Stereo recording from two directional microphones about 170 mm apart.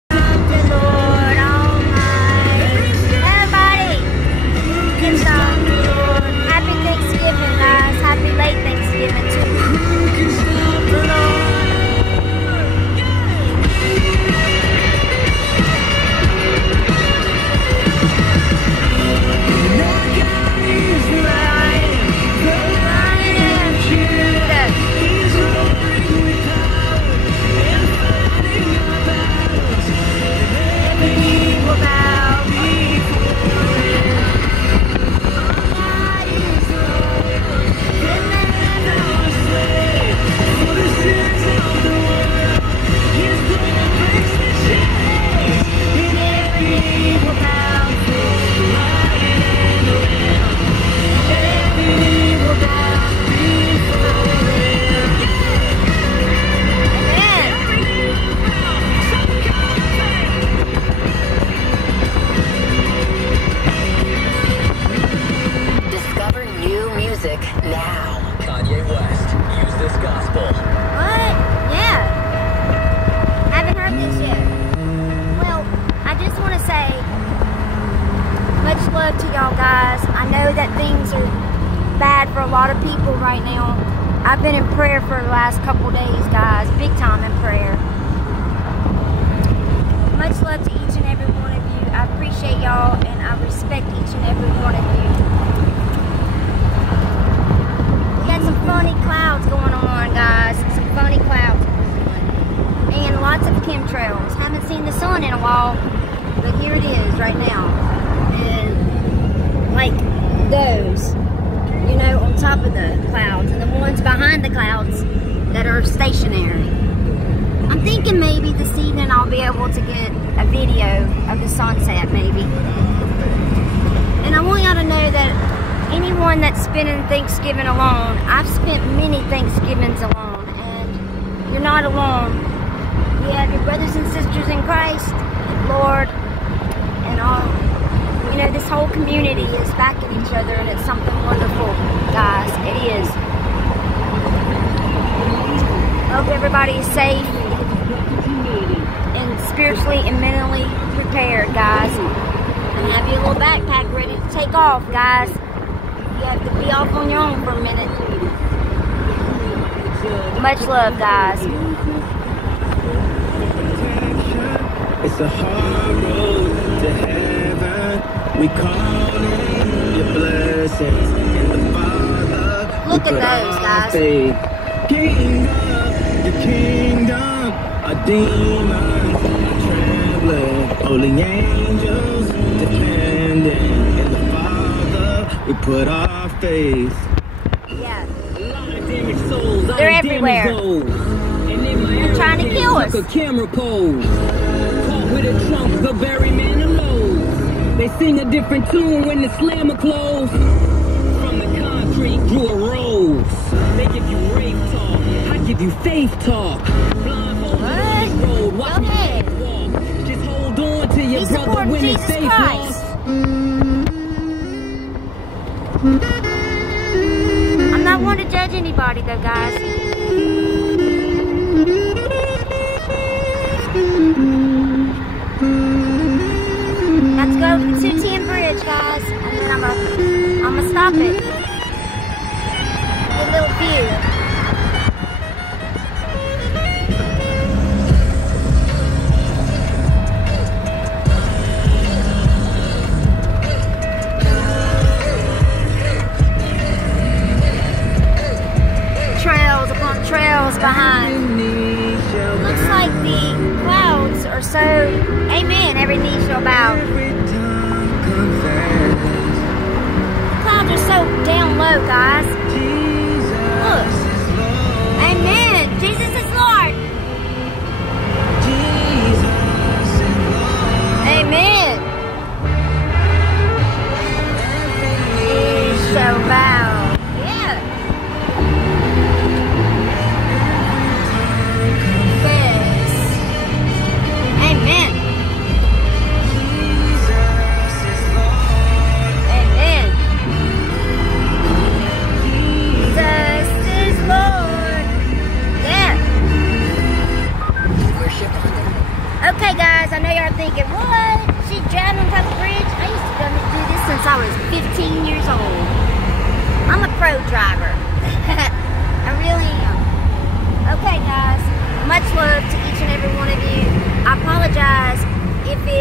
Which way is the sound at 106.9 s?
20° right (ahead or behind).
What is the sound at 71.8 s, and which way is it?
Vehicle, 15° right (ahead or behind).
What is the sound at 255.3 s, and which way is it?
Speech, 30° right (ahead or behind).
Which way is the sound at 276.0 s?
15° right (ahead or behind).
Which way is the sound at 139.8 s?
20° right (ahead or behind).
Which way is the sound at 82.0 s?
15° right (ahead or behind).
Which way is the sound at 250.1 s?
5° right (ahead or behind).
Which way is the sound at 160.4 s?
10° right (ahead or behind).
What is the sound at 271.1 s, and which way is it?
Music, 45° right (ahead or behind).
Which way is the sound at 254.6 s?
15° right (ahead or behind).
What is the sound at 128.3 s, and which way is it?
Speech, 15° right (ahead or behind).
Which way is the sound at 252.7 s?
25° right (ahead or behind).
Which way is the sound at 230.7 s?
10° right (ahead or behind).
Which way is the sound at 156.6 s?
25° right (ahead or behind).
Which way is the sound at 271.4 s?
25° right (ahead or behind).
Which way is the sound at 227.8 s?
15° right (ahead or behind).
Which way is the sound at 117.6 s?
25° right (ahead or behind).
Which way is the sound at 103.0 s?
15° right (ahead or behind).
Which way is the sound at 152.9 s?
25° right (ahead or behind).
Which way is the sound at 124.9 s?
25° left (ahead or behind).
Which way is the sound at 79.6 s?
10° right (ahead or behind).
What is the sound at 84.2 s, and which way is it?
Vehicle, 15° right (ahead or behind).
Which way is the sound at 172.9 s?
20° right (ahead or behind).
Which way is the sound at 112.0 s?
20° right (ahead or behind).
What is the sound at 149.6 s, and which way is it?
Speech, 10° right (ahead or behind).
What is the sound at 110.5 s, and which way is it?
Speech, 20° right (ahead or behind).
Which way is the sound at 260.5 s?
35° right (ahead or behind).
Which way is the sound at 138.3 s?
10° right (ahead or behind).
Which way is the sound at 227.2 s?
10° right (ahead or behind).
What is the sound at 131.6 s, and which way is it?
Speech, 10° right (ahead or behind).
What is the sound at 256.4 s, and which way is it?
Speech, 10° right (ahead or behind).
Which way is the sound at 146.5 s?
Centre (ahead or behind).